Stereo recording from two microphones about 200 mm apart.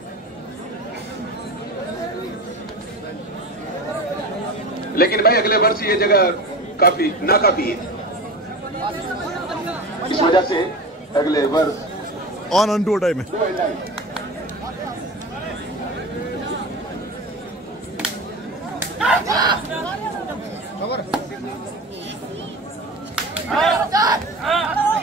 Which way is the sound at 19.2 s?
20° right (ahead or behind).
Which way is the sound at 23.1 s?
Centre (ahead or behind).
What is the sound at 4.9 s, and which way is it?
A man's voice, 50° left (ahead or behind).